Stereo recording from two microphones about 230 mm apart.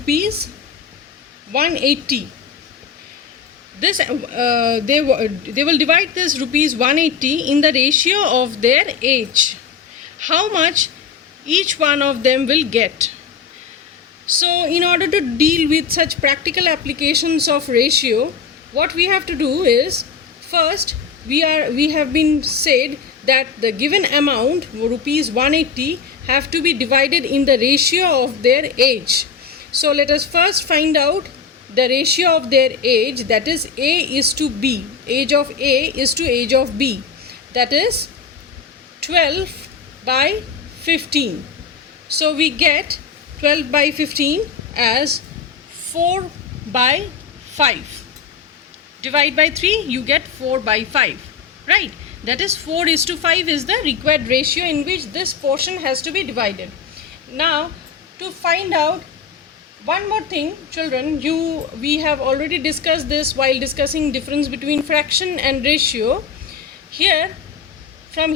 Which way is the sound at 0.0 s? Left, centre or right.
Right.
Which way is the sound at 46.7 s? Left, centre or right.
Right.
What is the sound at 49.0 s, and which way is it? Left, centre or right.
A woman's voice, right.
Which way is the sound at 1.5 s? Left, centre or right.
Right.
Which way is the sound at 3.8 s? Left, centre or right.
Right.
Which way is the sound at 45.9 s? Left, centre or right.
Right.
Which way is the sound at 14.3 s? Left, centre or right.
Right.